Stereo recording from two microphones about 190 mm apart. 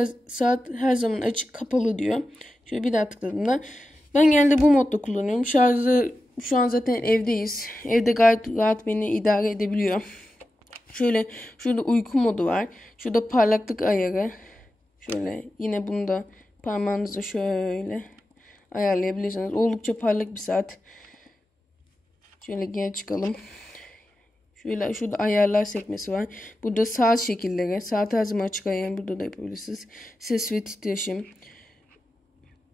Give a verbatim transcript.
saat her zaman açık kapalı diyor. Şöyle bir daha tıkladığımda. Ben genelde bu modda kullanıyorum. Şarjı şu an zaten evdeyiz. Evde gayet rahat beni idare edebiliyor. Şöyle şurada uyku modu var. Şurada parlaklık ayarı. Şöyle yine bunu da parmağınızla şöyle ayarlayabilirsiniz. Oldukça parlak bir saat. Şöyle geri çıkalım. Şöyle şurada ayarlar sekmesi var. Burada saat şekilleri. Saat her zaman açık ayarını burada da yapabilirsiniz. Ses ve titreşim.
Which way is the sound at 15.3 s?
5° left (ahead or behind).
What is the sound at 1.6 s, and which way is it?
Speech, 40° left (ahead or behind).